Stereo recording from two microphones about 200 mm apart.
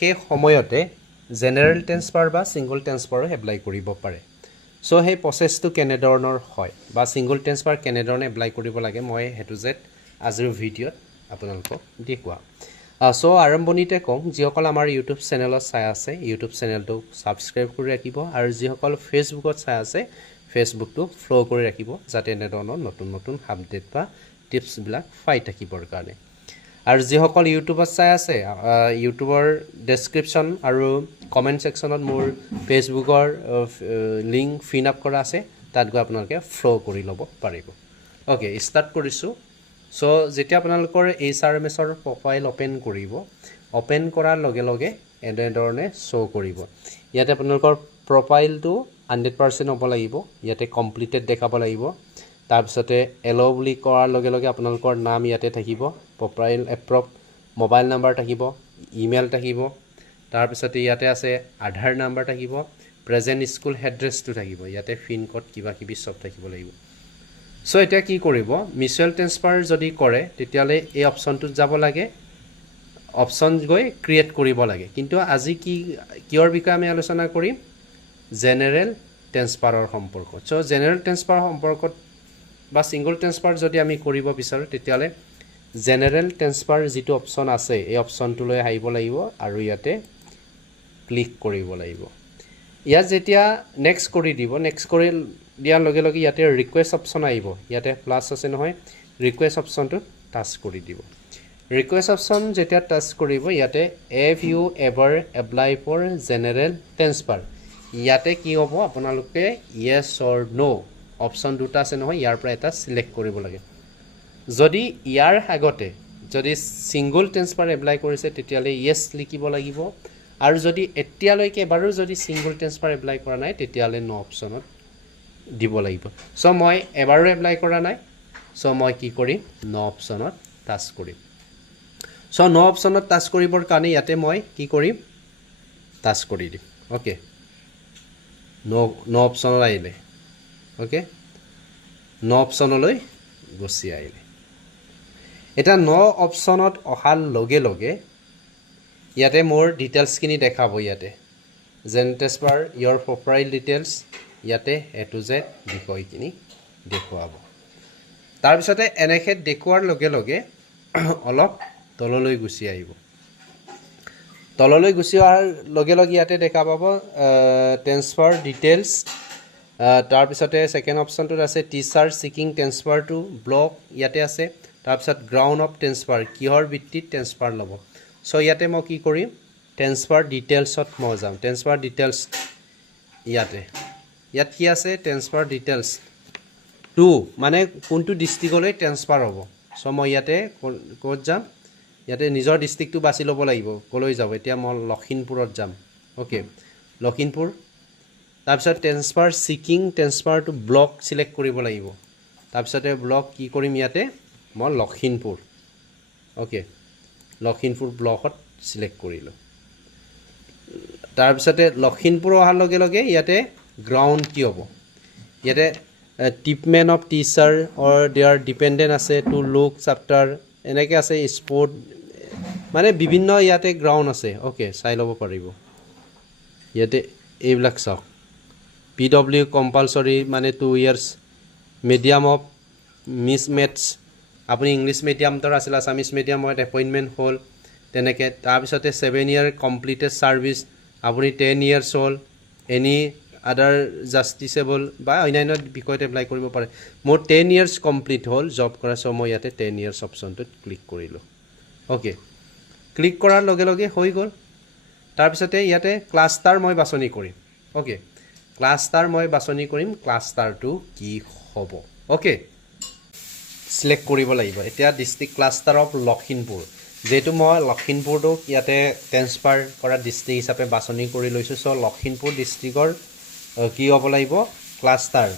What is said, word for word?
সেই সময়তে general transfer বা ছিংগল ট্ৰেন্সফাৰো এপ্লাই কৰিব পাৰে সো সেই প্ৰসেসটো কেনেধৰণৰ হয় বা ছিংগল ট্ৰেন্সফাৰ কেনেধৰণে এপ্লাই কৰিব লাগে মই হেতু জেট আজিৰ ভিডিঅ'ত আপোনালোকক দেখুৱা সো আৰম্ভণিতে কওঁ যিসকল আমাৰ ইউটিউব চেনেলত চাই আছে ইউটিউব চেনেলটো সাবস্ক্ৰাইব কৰি ৰাখিব আৰু যিসকল ফেচবুকত চাই আছে ফেচবুকটো ফলো কৰি ৰাখিব যাতে এনেধৰণৰ নতুন নতুন আপডেট বা টিপস বিলাক পাই থাকিবৰ কাৰণে আৰু যিসকল ইউটিউবত চাই আছে ইউটিউবৰ ডেসক্ৰিপচন আৰু কমেন্ট সেকশনত মোৰ ফেচবুকৰ লিংক ফিন আপ কৰা আছে তাত গৈ আপোনালোকে ফলো কৰি ল'ব পাৰিব ওকে ষ্টাৰ্ট কৰিছো সো যেতিয়া আপোনালোকৰ এইচআৰএমএছ ৰ প্ৰফাইল ওপেন কৰিব ওপেন কৰাৰ লগে লগে এনেধৰণে শো কৰিব ইয়াতে আপোনালোকৰ প্ৰফাইলটো one hundred percent হ'ব লাগিব ইয়াতে কমপ্লিটেড দেখাব লাগিব তাৰ পিছতে এলো বুলি কৰাৰ লগে লগে আপোনালোকৰ নাম ইয়াতে থাকিব প্ৰফাইল এপ্ৰপ মোবাইল নাম্বাৰ থাকিব ইমেইল থাকিব তাৰ পিছতে ইয়াতে আছে আধাৰ নাম্বাৰ থাকিব প্ৰেজেন্ট স্কুল এড্ৰেছটো থাকিব ইয়াতে পিন কোড কিবা কিবি সব থাকিব লাগিব সো এটা কি কৰিব মিউচুৱেল ট্ৰান্সফাৰ যদি কৰে তেতিয়ালে এই অপচনটোত যাব লাগে অপচন গৈ ক্ৰিয়েট কৰিব লাগে কিন্তু আজি কি কিয়ৰ বিষয়ে আমি আলোচনা কৰিম জেনেৰেল ট্ৰান্সফাৰৰ সম্পৰ্ক সো জেনেৰেল ট্ৰান্সফাৰ সম্পৰ্কত বা সিঙ্গল ট্ৰান্সফাৰ যদি আমি কৰিব বিচাৰো তেতিয়ালে জেনেৰেল ট্ৰান্সফাৰ যেটো অপচন আছে এই অপচনটো লৈ আহিব লাগিব আৰু ইয়াতে ক্লিক কৰিব লাগিব ইয়াত যেতিয়া নেক্সট কৰি দিব নেক্সট কৰি দিয়াৰ লগে লগে ইয়াতে ৰিকুৱেষ্ট অপচন আহিব ইয়াতে প্লাস আছে নহয় ৰিকুৱেষ্ট অপচনটো টাচ কৰি দিব ৰিকুৱেষ্ট অপচন যেতিয়া টাচ কৰিব ইয়াতে F U ever apply for general transfer ইয়াতে কি হ'ব আপোনালোকে yes or no অপচন দুটা আছে নহয় ইয়াৰ পৰা এটা সিলেক্ট কৰিব লাগে যদি ইয়াৰ আগতে যদি সিঙ্গল ট্ৰান্সফাৰ এপ্লাই কৰিছে তেতিয়ালে yes লিখিব লাগিব আৰু যদি এতিয়ালৈকে বাৰো যদি সিঙ্গল ট্ৰান্সফাৰ এপ্লাই কৰা নাই তেতিয়ালে no অপচনত দিব লাগিব সো মই এবাৰো এপ্লাই কৰা নাই সো মই কি কৰিম no অপচনত টাচ কৰিম সো no অপচনত টাচ কৰিবৰ কাৰণে ইয়াতে মই কি কৰিম টাচ কৰি দিম ওকে no no অপচনত আহিলে ওকে no অপচনলৈ গছি আহিলে এটা no অপচনত অহাৰ লগে লগে ইয়াতে মোৰ ডিটেইলছ কিনি দেখাব ইয়াতে জেন ট্ৰান্সফাৰ ইয়োৰ প্ৰফাইল ডিটেইলছ ইয়াতে এ টু জেড বিষয় কিনি দেখুৱাব তাৰ পিছতে এনেখে দেখুৱাৰ লগে লগে অলপ তললৈ গুছি আহিব তললৈ গুছি অহাৰ লগে লগে ইয়াতে দেখা পাব ট্ৰান্সফাৰ ডিটেইলছ তাৰ পিছতে সেকেন্ড অপচনটো আছে teacher seeking transfer two block ইয়াতে আছে তাৰ পিছত গ্ৰাউন্ড অফ ট্ৰান্সফাৰ কিহৰ ভিত্তিত ট্ৰান্সফাৰ লব সো ইয়াতে মই কি কৰিম ট্ৰান্সফাৰ ডিটেইলছত মই যাম ট্ৰান্সফাৰ ডিটেইলছ ইয়াতে ইয়াত কি আছে ট্ৰান্সফাৰ ডিটেইলছ টু মানে কোনটো ডিস্ট্ৰিক্টলৈ ট্ৰান্সফাৰ হ'ব সো মই ইয়াতে কোড যাম ইয়াতে নিজৰ ডিস্ট্ৰিক্টটো বাছি ল'ব লাগিব কলৈ যাব এতিয়া মই লখিমপুৰত যাম ওকে লখিমপুৰ তাৰ পিছত transfer seeking transfer two block select কৰিব লাগিব তাৰ পিছতে ব্লক কি কৰিম ইয়াতে মই লখিমপুৰ ওকে লখিমপুৰ ব্লকত সিলেক্ট কৰিলো তাৰ পিছতে লখিমপুৰ অহাৰ লগে লগে ইয়াতে গ্ৰাউন্ড কি হ'ব ইয়াতে টিপমেন of teacher or there dependent আছে টু লুক চেপ্টাৰ এনেকে আছে স্পোর্ট মানে বিভিন্ন ইয়াতে গ্ৰাউন্ড আছে ওকে চাই ল'ব পাৰিব ইয়াতে এইবিলাক চাওক পিডব্লিউ কম্পালসৰি মানে টু ইয়ার্স মিডিয়াম অফ মিসমেটস আপুনি ইংলিশ মিডিয়াম তাৰ আছিল আসামিজ মিডিয়ামত এপইন্টমেন্ট হল তেনেকে তাৰ পিছতে seven ইয়াৰ কমপ্লিটেড সার্ভিস আপুনি ten ইয়ার্স হল এনি আদাৰ জাস্টিসেবল বা অন্যান্য বিষয়ত এপ্লাই কৰিব পাৰে মোৰ ten ইয়ার্স কমপ্লিট হল জব কৰা সময় ইয়াতে ten ইয়ার্স অপচনটোত ক্লিক কৰিলো ওকে ক্লিক কৰাৰ লগে লগে হৈ গল তাৰ পিছতে ইয়াতে ক্লাষ্টাৰ মই বাছনি কৰিম ওকে ক্লাষ্টাৰ মই বাছনি কৰিম ক্লাষ্টাৰটো কি হ'ব ওকে সিলেক্ট কৰিব লাগিব এতিয়া ডিস্ট্ৰিক্ট ক্লাষ্টাৰ অফ লখিমপুৰ যেটো মই লখিমপুৰটো ইয়াতে ট্ৰান্সফাৰ কৰা ডিস্ট্ৰিক্ট হিচাপে বাছনি কৰি লৈছো সো লখিমপুৰ ডিস্ট্ৰিক্টৰ কি হ'ব লাগিব ক্লাষ্টাৰ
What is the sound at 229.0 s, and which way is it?
Speech, 35° left (ahead or behind).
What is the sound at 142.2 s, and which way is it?
Speech, 40° left (ahead or behind).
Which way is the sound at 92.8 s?
40° left (ahead or behind).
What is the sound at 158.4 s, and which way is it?
Speech, 45° left (ahead or behind).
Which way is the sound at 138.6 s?
40° left (ahead or behind).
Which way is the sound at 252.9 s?
40° left (ahead or behind).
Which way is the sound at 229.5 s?
35° left (ahead or behind).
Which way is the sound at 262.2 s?
45° left (ahead or behind).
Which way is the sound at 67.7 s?
40° left (ahead or behind).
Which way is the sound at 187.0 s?
30° left (ahead or behind).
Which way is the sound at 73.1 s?
45° left (ahead or behind).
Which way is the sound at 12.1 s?
30° left (ahead or behind).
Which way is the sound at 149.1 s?
45° left (ahead or behind).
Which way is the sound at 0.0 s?
45° left (ahead or behind).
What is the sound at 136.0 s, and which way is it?
Speech, 40° left (ahead or behind).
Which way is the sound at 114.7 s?
35° left (ahead or behind).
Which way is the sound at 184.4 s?
40° left (ahead or behind).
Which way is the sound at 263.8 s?
35° left (ahead or behind).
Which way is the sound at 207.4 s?
40° left (ahead or behind).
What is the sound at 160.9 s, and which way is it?
Speech, 50° left (ahead or behind).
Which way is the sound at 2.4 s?
25° left (ahead or behind).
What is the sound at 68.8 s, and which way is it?
Speech, 40° left (ahead or behind).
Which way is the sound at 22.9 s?
35° left (ahead or behind).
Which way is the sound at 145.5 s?
45° left (ahead or behind).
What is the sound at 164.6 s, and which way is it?
Speech, 45° left (ahead or behind).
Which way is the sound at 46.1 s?
45° left (ahead or behind).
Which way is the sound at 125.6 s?
35° left (ahead or behind).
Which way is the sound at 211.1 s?
40° left (ahead or behind).